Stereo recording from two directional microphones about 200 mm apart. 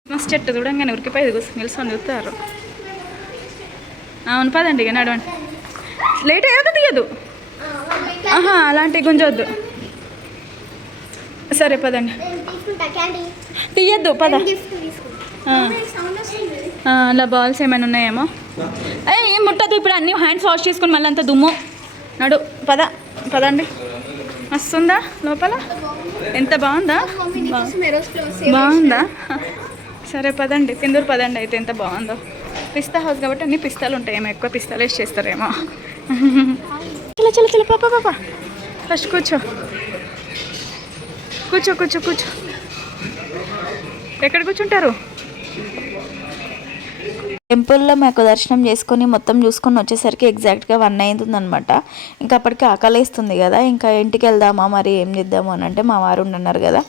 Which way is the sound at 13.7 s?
15° right (ahead or behind).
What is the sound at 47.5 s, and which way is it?
A woman's voice, 45° left (ahead or behind).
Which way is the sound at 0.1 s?
Centre (ahead or behind).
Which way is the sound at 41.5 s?
15° right (ahead or behind).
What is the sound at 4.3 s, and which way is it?
Speech, 5° right (ahead or behind).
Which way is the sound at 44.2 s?
5° right (ahead or behind).